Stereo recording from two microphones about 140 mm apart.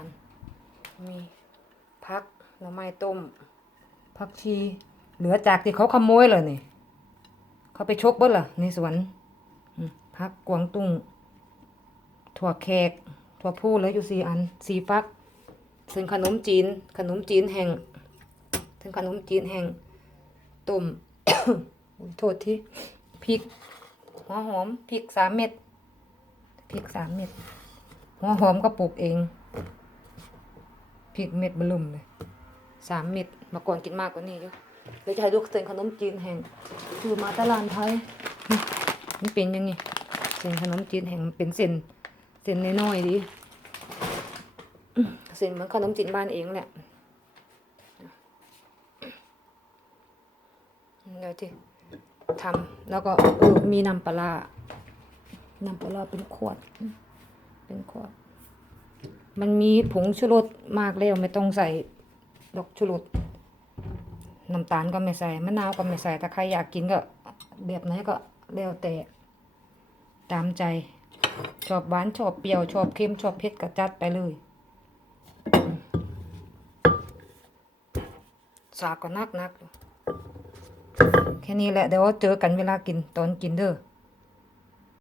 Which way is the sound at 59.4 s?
10° right (ahead or behind).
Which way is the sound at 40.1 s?
15° left (ahead or behind).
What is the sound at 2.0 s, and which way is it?
Speech, 15° left (ahead or behind).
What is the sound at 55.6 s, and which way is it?
Speech, 15° right (ahead or behind).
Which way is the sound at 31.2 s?
5° left (ahead or behind).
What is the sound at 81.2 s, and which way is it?
Speech, centre (ahead or behind).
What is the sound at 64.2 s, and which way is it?
A woman's voice, 5° right (ahead or behind).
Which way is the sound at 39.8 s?
35° left (ahead or behind).